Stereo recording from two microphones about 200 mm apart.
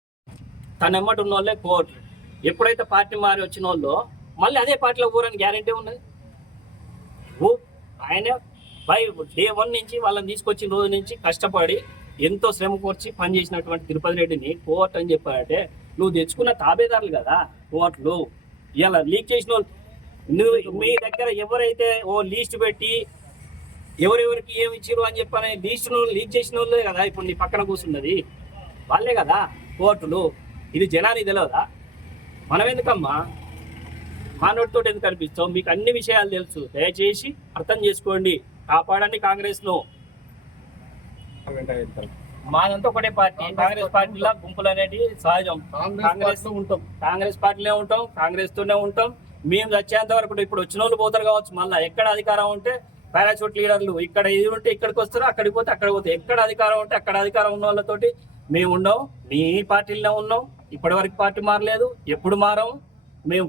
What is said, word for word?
తన ఎమ్మటి ఉన్న వాళ్ళే కోర్టు. ఎప్పుడైతే పార్టీ మారి వచ్చిన వాళ్ళు మళ్ళీ అదే పార్టీలో ఊరని గ్యారంటీ ఉన్నది. ఊ ఆయన బై డే వన్ నుంచి వాళ్ళని తీసుకొచ్చిన రోజు నుంచి కష్టపడి ఎంతో శ్రమ కూర్చి పనిచేసినటువంటి తిరుపతి రెడ్డిని కోర్టు అని చెప్పాడంటే నువ్వు తెచ్చుకున్న తాబేదారులు కదా కోర్టులు. ఇలా లీక్ చేసిన వాళ్ళు నువ్వు మీ దగ్గర ఎవరైతే ఓ లిస్ట్ పెట్టి ఎవరెవరికి ఏమి ఇచ్చిరు అని చెప్పని లిస్టును లీక్ చేసిన వాళ్ళే కదా ఇప్పుడు నీ పక్కన కూర్చున్నది, వాళ్ళే కదా కోర్టులు. ఇది జనానికి తెలియదా? మనం ఎందుకమ్మా మానవుడితో ఎందుకు కనిపిస్తాం? మీకు అన్ని విషయాలు తెలుసు, దయచేసి అర్థం చేసుకోండి, కాపాడండి కాంగ్రెస్ను. మాదంతా ఒకటే పార్టీ. కాంగ్రెస్ పార్టీలో గుంపులు అనేది సహజం. కాంగ్రెస్ ఉంటాం, కాంగ్రెస్ పార్టీలో ఉంటాం, కాంగ్రెస్ తోనే ఉంటాం. మేము వచ్చేంత వరకు ఇప్పుడు వచ్చిన వాళ్ళు పోతారు కావచ్చు, మళ్ళీ ఎక్కడ అధికారం ఉంటే పారాషూట్ లీడర్లు ఇక్కడ ఇది ఉంటే ఇక్కడికి వస్తారు, అక్కడికి పోతే అక్కడికి పోతే ఎక్కడ అధికారం ఉంటే అక్కడ అధికారం ఉన్న వాళ్ళతోటి మేము ఉన్నాం. మీ పార్టీలో ఉన్నాం, ఇప్పటి వరకు పార్టీ మారలేదు, ఎప్పుడు మారాం. మేము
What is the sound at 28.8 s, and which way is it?
Speech, 20° right (ahead or behind).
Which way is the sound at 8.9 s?
25° right (ahead or behind).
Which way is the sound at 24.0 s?
25° right (ahead or behind).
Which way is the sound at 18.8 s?
30° right (ahead or behind).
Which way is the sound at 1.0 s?
25° right (ahead or behind).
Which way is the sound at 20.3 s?
10° right (ahead or behind).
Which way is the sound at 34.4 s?
25° right (ahead or behind).